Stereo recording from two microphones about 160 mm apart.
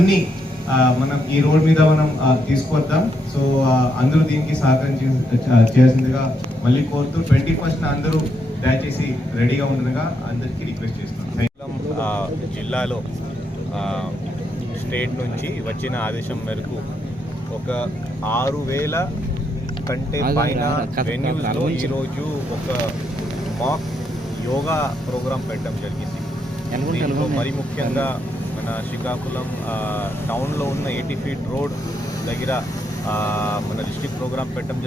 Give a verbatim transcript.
అన్ని మనం ఈ రోడ్ మీద మనం తీసుకొద్దాం. సో అందరూ దీనికి సహకరించి చేయాల్సిందిగా మళ్ళీ కోరుతూ ట్వంటీ ఫస్ట్ అందరూ దయచేసి రెడీగా ఉండగా అందరికీ రిక్వెస్ట్ చేస్తున్నాం. జిల్లాలో స్టేట్ నుంచి వచ్చిన ఆదేశం మేరకు ఒక ఆరు వేల కంటే పైన వెన్యూస్లో ఈరోజు ఒక మాక్ యోగా ప్రోగ్రాం పెట్టడం జరిగింది. దీంట్లో మరి ముఖ్యంగా మన శ్రీకాకుళం టౌన్లో ఉన్న ఎయిటీ ఫీట్ రోడ్ దగ్గర మన డిస్ట్రిక్ట్ ప్రోగ్రాం పెట్టడం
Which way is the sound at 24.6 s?
15° left (ahead or behind).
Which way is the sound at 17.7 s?
10° left (ahead or behind).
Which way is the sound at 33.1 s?
10° left (ahead or behind).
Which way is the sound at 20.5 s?
65° right (ahead or behind).